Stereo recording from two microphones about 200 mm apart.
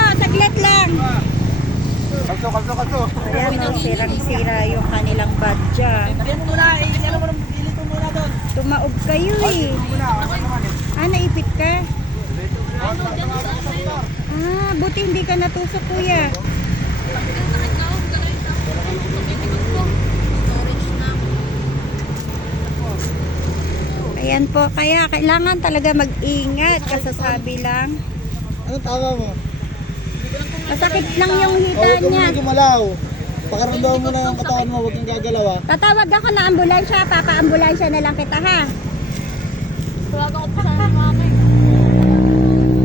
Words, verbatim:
Saglit lang. Kalso, kalso, kalso. Ayan o, sirang-sira yung kanilang badya. Ayan muna, ano mo nang ilito muna doon. Tumaob kayo eh. Ah, naipit ka? Ah, buti hindi ka natusok kuya. Ayan po, kaya kailangan talaga mag-ingat kasasabi lang. Ano tama mo? Masakit lang yung hita niya. Huwag kang gumalaw. Pakaramdaman mo na yung katawan mo, huwag kang gagalaw ha. Tatawag ako na ambulansya, papa-ambulansya na lang kita ha. Tawag ako pa sa mama.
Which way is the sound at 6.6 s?
20° right (ahead or behind).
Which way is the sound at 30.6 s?
55° left (ahead or behind).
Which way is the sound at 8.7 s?
50° left (ahead or behind).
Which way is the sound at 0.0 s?
50° left (ahead or behind).